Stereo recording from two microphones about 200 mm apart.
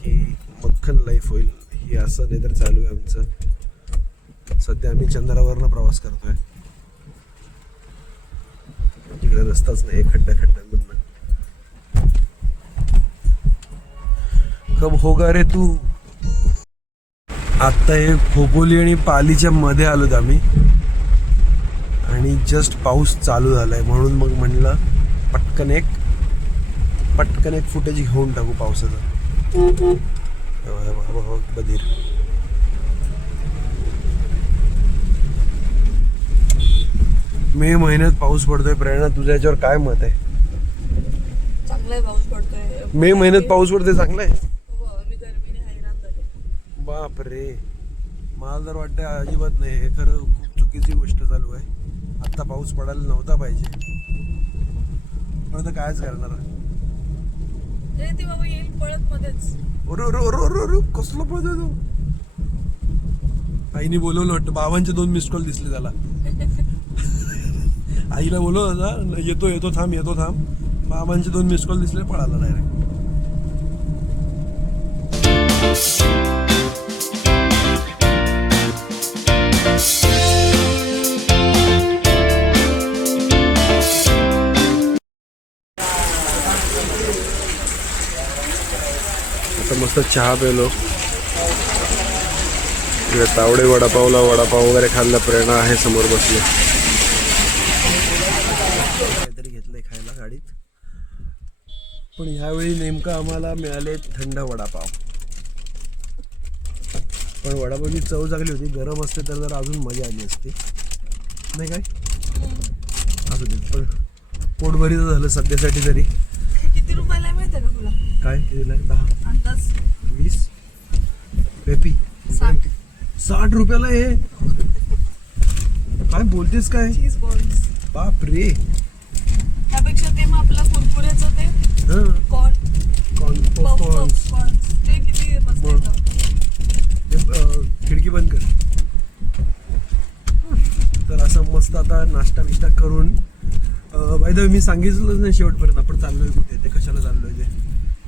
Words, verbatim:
की मक्खन लाईफ होईल ही असं नाही तर चालू आहे आमचं. सध्या आम्ही चंद्रावरनं प्रवास करतोय. तिकडे रस्ताच नाही, खड्ड्या खड्ड्यांमधनं. कब होगा रे तू. आत्ता हे खोपोली आणि पालीच्या मध्ये आलोत आम्ही आणि जस्ट पाऊस चालू झालाय म्हणून मग म्हणलं पटकन एक पटकन एक फुटेज घेऊन टाकू पावसाचा. बधीर मे महिन्यात पाऊस पडतोय. प्रेरणा तुझ्या याच्यावर काय मत आहे. चांगला आहे पाऊस पडतोय. मे महिन्यात पाऊस पडतोय चांगला आहे. बापरे मला तर वाटतंय अजिबात नाही. हे खरं खूप चुकीची गोष्ट चालू आहे. आता पाऊस पडायला नव्हता पाहिजे पण आता कायच करणार. ते बाबा येईल पळत मध्येच. कसलं पळतोय तू. आईने बोलवलं वाटतं. बाबांचे दोन मिस कॉल दिसले त्याला. आईला बोलवलं होता येतो येतो थांब येतो थांब. बाबांचे दोन मिस कॉल दिसले पळाला डायरेक्ट. मस्त चहा पेलो. तावडे वडापावला वडापाव वगैरे खाल्ला. प्रेरणा आहे समोर बसले. काहीतरी घेतलंय खायला गाडीत. पण ह्यावेळी नेमका आम्हाला मिळाले थंड वडापाव. पण वडापावची चव चांगली होती. गरम असते तर जरा अजून मजा आली असती नाही काय. असू दे पण पोटभरीच झालं सध्यासाठी तरी. किती रुपयाला मिळतं का तुला. काय कितीला. दहा अंदाज वीस पेपी साठ साठ रुपयाला हे. काय बोलतेस काय. बाप रे. त्यापेक्षा ते मग आपला कुरकुऱ्याचं ते कॉर्न कॉर्न पॉपकॉर्न ते किती मस्त येतं. खिडकी बंद कर. तर असं मस्त आता नाश्ता बिष्टा करून बाय द वे मी सांगितलंच नाही शेवटपर्यंत आपण चाललोय कुठे ते कशाला चाललोय ते.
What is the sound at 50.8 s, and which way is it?
Speech, centre (ahead or behind).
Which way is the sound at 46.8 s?
20° left (ahead or behind).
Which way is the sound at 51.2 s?
10° left (ahead or behind).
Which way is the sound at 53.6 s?
Centre (ahead or behind).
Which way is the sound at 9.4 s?
10° left (ahead or behind).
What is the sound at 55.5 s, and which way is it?
Speech, 5° left (ahead or behind).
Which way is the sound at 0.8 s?
15° left (ahead or behind).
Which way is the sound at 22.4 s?
15° left (ahead or behind).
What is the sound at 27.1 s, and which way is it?
Speech, 25° left (ahead or behind).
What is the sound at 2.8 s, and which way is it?
Music, centre (ahead or behind).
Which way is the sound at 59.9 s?
15° left (ahead or behind).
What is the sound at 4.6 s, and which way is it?
Speech, 15° left (ahead or behind).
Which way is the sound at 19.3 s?
10° left (ahead or behind).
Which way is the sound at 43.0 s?
15° left (ahead or behind).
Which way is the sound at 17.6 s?
20° left (ahead or behind).